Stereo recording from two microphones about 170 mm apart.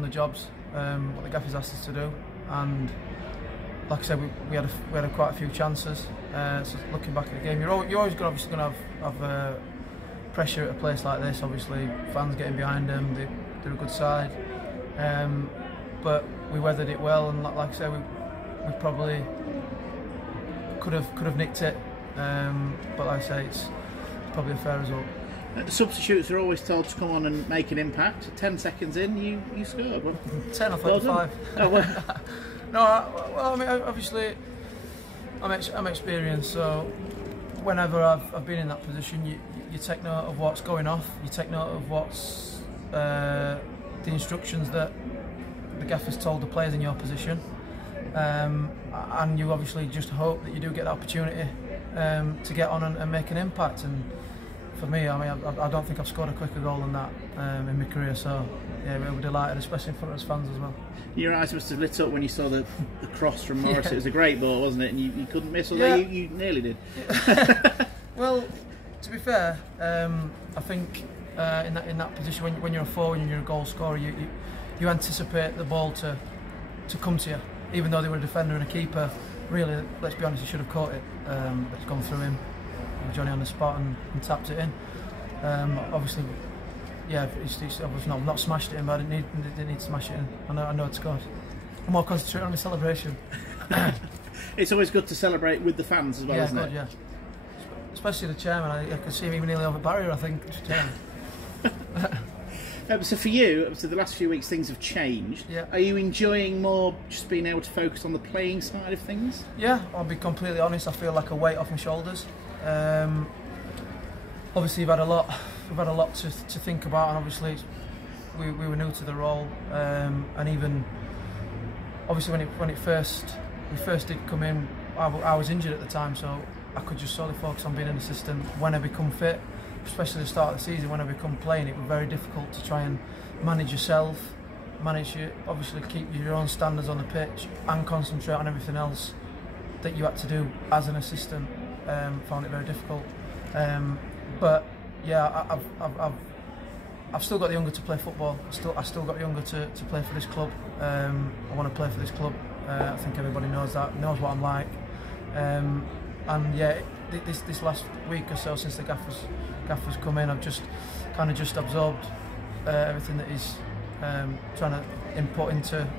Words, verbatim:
The jobs, um, what the gaffer's asked us to do, and like I said, we, we had a, we had a quite a few chances. Uh, so looking back at the game, you're always, you're always obviously going to have, have uh, pressure at a place like this. Obviously, fans getting behind them, they, they're a good side, um, but we weathered it well, and like, like I said, we, we probably could have could have nicked it, um, but like I say, it's probably a fair result. The substitutes are always told to come on and make an impact. Ten seconds in, you you scored. Well, Ten or thirty-five. Oh, well. No, I, well, I mean, obviously, I'm ex I'm experienced. So whenever I've I've been in that position, you you take note of what's going off. You take note of what's uh, the instructions that the gaffer's told the players in your position, um, and you obviously just hope that you do get the opportunity um, to get on and, and make an impact. And for me, I mean, I, I don't think I've scored a quicker goal than that um, in my career. So yeah, we were delighted, especially in front of us fans as well. Your eyes must have lit up when you saw the, the cross from Morris. Yeah. It was a great ball, wasn't it? And you, you couldn't miss, although yeah. you, you nearly did. Yeah. Well, to be fair, um, I think uh, in that in that position, when, when you're a forward and you're a goal scorer, you, you you anticipate the ball to to come to you, even though they were a defender and a keeper. Really, let's be honest, he should have caught it. Um, it's gone through him, Johnny on the spot, and, and tapped it in. Um, obviously, yeah, it's, it's obviously not, not smashed it in, but I didn't need, didn't need to smash it in. I know, I know it scored. I'm more concentrated on the celebration. It's always good to celebrate with the fans as well, yeah, isn't good, it? Yeah, especially the chairman. I, I could see him even nearly over the barrier, I think. Um, so for you, so the last few weeks things have changed. Yeah. Are you enjoying more just being able to focus on the playing side of things? Yeah, I'll be completely honest. I feel like a weight off my shoulders. Um, obviously, we've had a lot. We've had a lot to to think about, and obviously, we we were new to the role, um, and even obviously when it when it first we first did come in, I, I was injured at the time, so I could just solely focus on being an assistant. When I become fit, especially at the start of the season, when I become playing, it was very difficult to try and manage yourself, manage your, obviously keep your own standards on the pitch and concentrate on everything else that you had to do as an assistant. Um, found it very difficult, um, but yeah, I, I've, I've, I've, I've still got the hunger to play football. I still, I still got the hunger to, to play for this club. Um, I want to play for this club. Uh, I think everybody knows that, knows what I'm like, um, and yeah, this this last week or so since the gaffers gaffers come in, I've just kind of just absorbed uh, everything that he's um, trying to input into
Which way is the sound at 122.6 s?
5° left (ahead or behind).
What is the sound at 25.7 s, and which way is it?
Speech, 65° right (ahead or behind).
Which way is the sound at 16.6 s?
10° left (ahead or behind).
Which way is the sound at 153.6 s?
5° left (ahead or behind).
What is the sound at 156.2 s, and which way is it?
A man's voice, 5° left (ahead or behind).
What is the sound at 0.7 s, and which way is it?
A man's voice, 10° left (ahead or behind).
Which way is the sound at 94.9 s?
65° right (ahead or behind).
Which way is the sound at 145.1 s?
5° left (ahead or behind).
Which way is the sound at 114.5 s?
5° left (ahead or behind).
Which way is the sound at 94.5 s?
65° right (ahead or behind).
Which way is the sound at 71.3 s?
10° left (ahead or behind).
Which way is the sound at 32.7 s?
5° right (ahead or behind).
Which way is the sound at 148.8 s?
10° left (ahead or behind).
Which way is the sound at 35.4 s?
Centre (ahead or behind).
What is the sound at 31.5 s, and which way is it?
Speech, 65° right (ahead or behind).